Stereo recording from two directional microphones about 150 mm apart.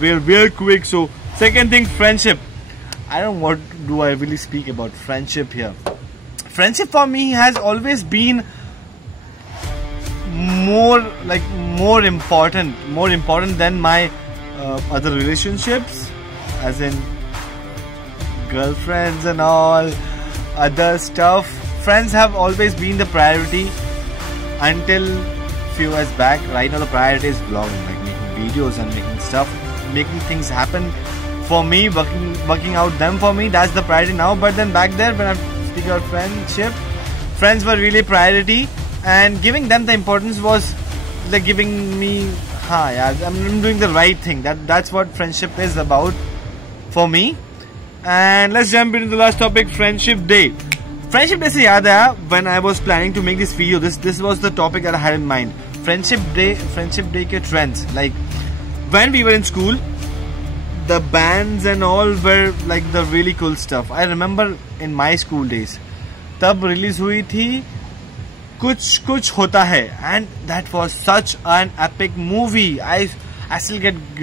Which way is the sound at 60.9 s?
20° left (ahead or behind).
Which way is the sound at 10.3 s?
20° left (ahead or behind).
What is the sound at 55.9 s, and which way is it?
A man's voice, 15° left (ahead or behind).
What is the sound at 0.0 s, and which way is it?
Speech, 15° left (ahead or behind).